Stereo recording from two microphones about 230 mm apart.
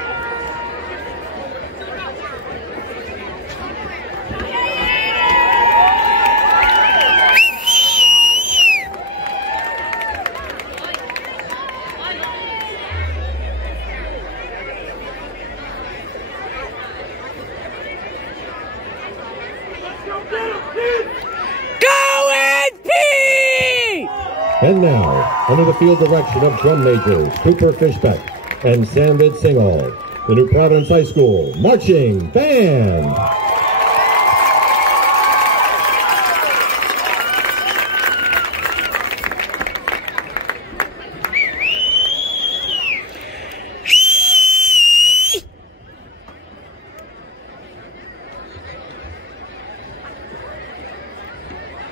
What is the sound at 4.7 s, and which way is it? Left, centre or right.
Run, right.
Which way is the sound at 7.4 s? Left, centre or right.
Centre.